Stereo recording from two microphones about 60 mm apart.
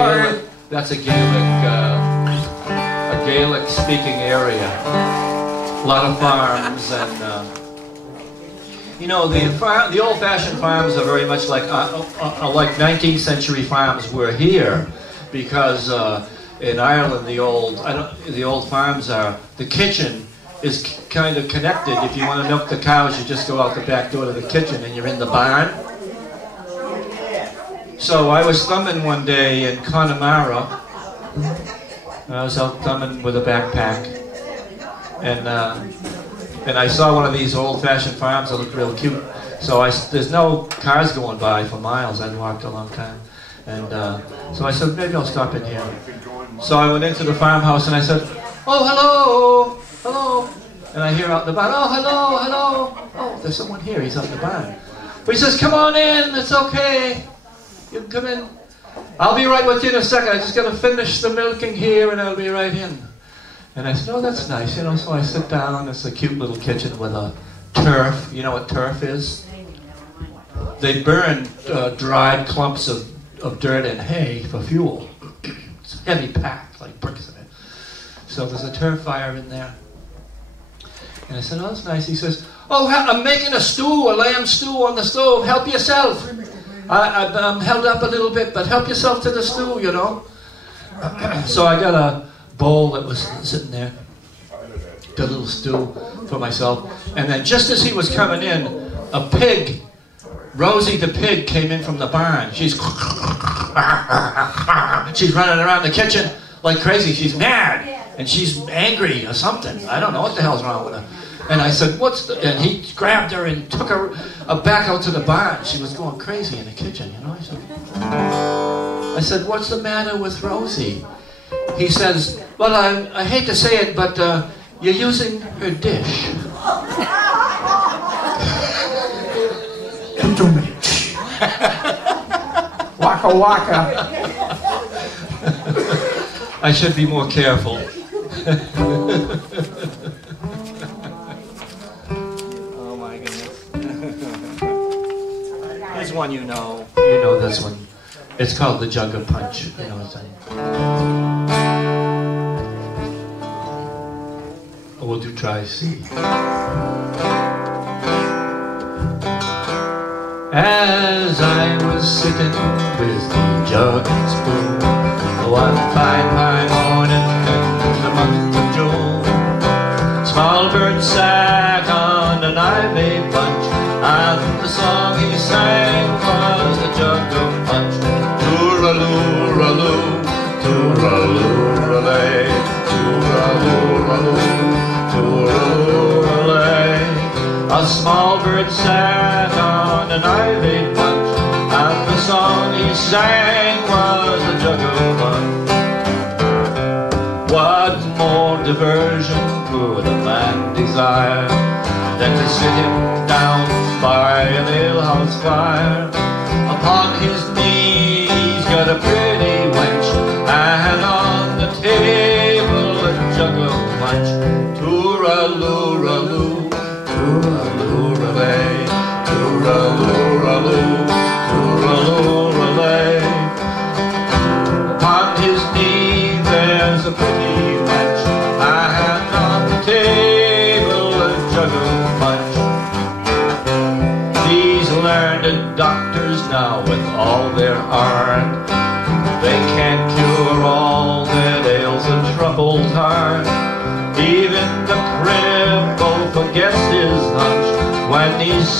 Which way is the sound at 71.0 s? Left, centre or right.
Centre.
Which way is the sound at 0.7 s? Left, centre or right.
Left.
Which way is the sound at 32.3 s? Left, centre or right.
Centre.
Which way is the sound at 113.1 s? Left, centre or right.
Centre.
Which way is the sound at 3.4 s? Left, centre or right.
Left.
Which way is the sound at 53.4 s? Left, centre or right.
Centre.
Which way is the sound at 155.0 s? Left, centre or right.
Centre.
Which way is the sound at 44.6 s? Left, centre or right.
Centre.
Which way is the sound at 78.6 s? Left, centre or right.
Centre.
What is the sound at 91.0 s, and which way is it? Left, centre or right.
A man's voice, centre.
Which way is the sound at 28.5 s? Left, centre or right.
Centre.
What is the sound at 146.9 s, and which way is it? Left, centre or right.
Speech, left.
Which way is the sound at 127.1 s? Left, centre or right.
Right.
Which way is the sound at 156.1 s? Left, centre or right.
Centre.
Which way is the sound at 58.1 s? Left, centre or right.
Centre.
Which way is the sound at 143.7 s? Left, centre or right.
Centre.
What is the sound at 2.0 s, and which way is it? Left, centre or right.
Music, centre.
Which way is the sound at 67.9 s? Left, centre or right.
Centre.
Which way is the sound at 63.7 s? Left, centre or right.
Centre.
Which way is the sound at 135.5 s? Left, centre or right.
Centre.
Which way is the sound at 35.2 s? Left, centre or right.
Centre.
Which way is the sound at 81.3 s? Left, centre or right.
Centre.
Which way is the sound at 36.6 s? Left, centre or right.
Centre.